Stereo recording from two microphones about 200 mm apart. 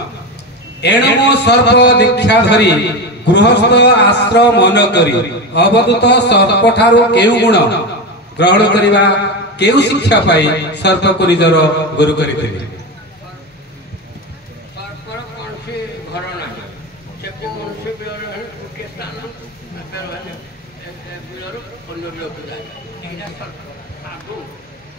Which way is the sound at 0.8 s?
60° left (ahead or behind).